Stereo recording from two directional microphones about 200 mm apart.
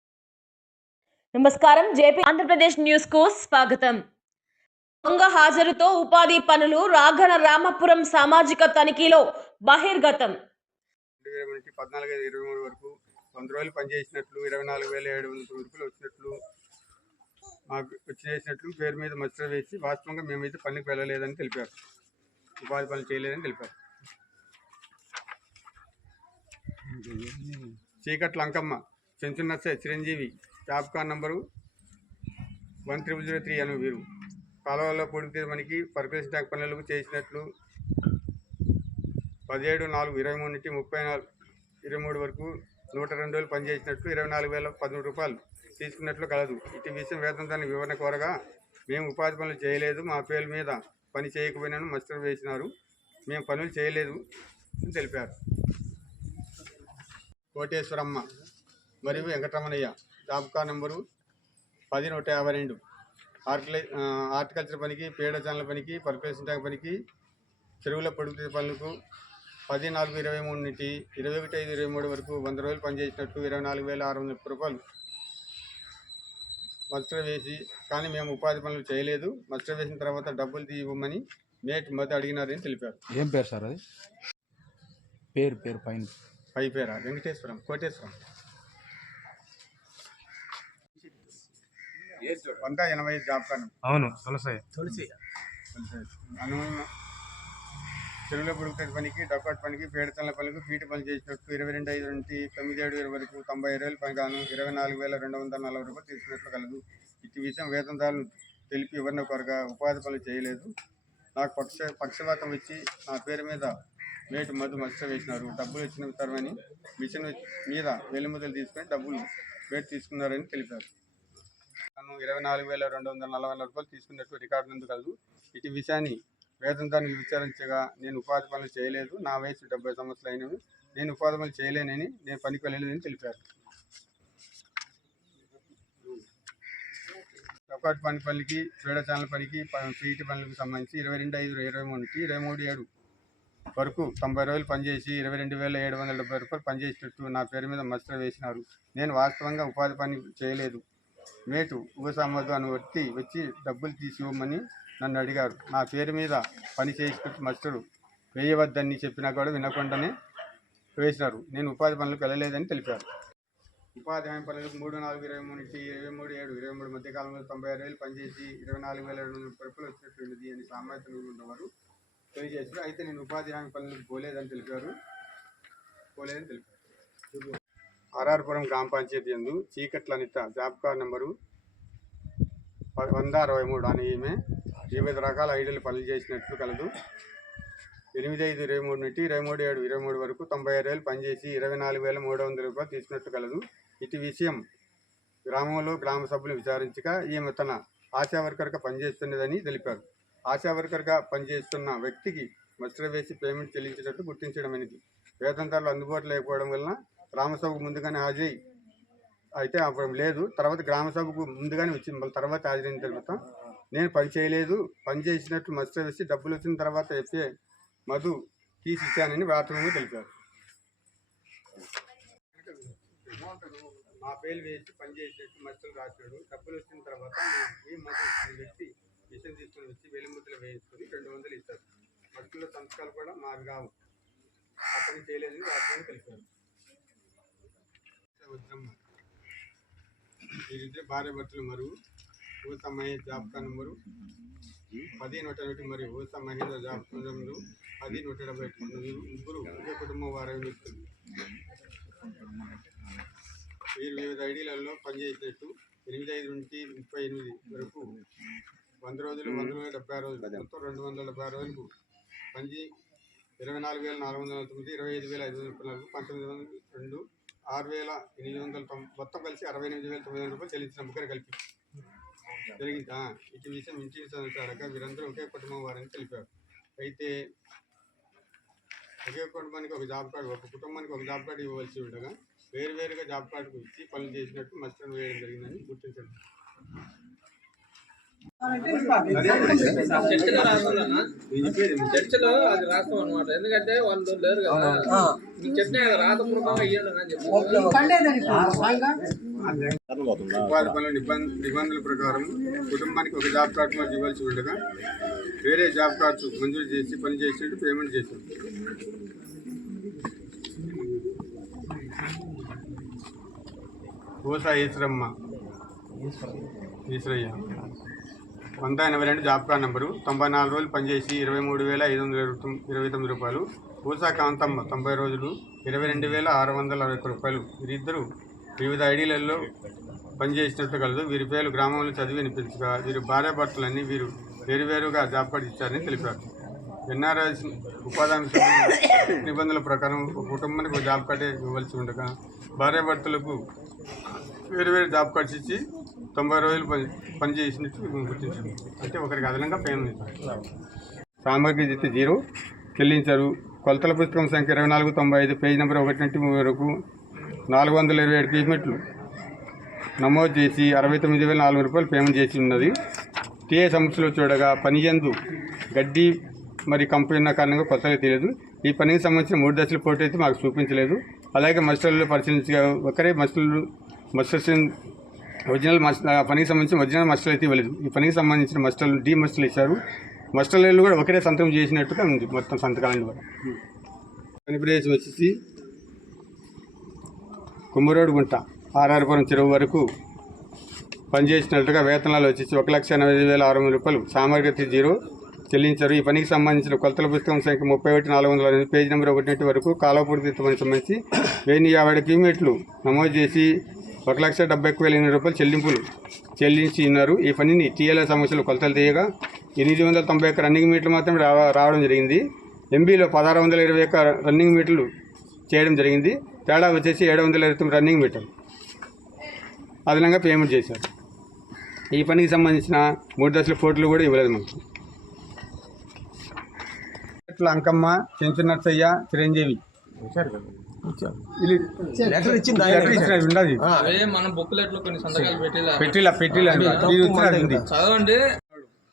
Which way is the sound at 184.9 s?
15° right (ahead or behind).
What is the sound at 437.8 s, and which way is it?
A man's voice, 50° right (ahead or behind).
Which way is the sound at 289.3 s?
10° left (ahead or behind).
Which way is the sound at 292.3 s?
60° right (ahead or behind).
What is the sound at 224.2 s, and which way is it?
A man's voice, 10° left (ahead or behind).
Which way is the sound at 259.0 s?
5° left (ahead or behind).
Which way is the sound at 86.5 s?
Centre (ahead or behind).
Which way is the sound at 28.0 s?
5° left (ahead or behind).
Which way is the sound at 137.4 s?
10° right (ahead or behind).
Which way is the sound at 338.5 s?
60° right (ahead or behind).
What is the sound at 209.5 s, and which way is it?
Speech, 15° right (ahead or behind).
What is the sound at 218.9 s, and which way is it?
Speech, 15° right (ahead or behind).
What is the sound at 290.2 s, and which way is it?
Speech, 55° right (ahead or behind).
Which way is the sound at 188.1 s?
15° right (ahead or behind).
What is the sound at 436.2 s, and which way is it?
Speech, centre (ahead or behind).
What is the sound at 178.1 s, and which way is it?
Speech, 5° right (ahead or behind).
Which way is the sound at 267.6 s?
5° left (ahead or behind).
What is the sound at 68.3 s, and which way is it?
Speech, centre (ahead or behind).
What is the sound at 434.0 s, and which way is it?
A man's voice, 50° right (ahead or behind).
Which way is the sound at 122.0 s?
5° right (ahead or behind).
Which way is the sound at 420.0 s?
5° right (ahead or behind).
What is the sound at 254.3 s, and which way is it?
Speech, 5° left (ahead or behind).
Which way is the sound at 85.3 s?
35° left (ahead or behind).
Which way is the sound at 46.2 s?
Centre (ahead or behind).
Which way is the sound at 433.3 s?
Centre (ahead or behind).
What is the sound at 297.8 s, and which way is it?
Speech, 5° right (ahead or behind).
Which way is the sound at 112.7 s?
5° right (ahead or behind).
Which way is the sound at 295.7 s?
60° right (ahead or behind).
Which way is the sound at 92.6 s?
5° right (ahead or behind).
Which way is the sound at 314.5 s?
5° left (ahead or behind).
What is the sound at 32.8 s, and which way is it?
A man's voice, centre (ahead or behind).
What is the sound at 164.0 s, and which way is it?
A man's voice, centre (ahead or behind).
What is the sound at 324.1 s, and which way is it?
A man's voice, 5° left (ahead or behind).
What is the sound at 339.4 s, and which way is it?
A man's voice, centre (ahead or behind).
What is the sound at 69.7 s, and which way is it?
Speech, centre (ahead or behind).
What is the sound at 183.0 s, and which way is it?
Speech, 10° right (ahead or behind).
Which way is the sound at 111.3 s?
5° right (ahead or behind).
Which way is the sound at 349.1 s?
5° left (ahead or behind).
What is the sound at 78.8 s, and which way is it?
Speech, centre (ahead or behind).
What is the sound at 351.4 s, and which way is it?
Speech, centre (ahead or behind).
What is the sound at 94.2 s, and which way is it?
Speech, 15° left (ahead or behind).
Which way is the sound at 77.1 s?
Centre (ahead or behind).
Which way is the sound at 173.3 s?
Centre (ahead or behind).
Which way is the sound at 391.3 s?
5° right (ahead or behind).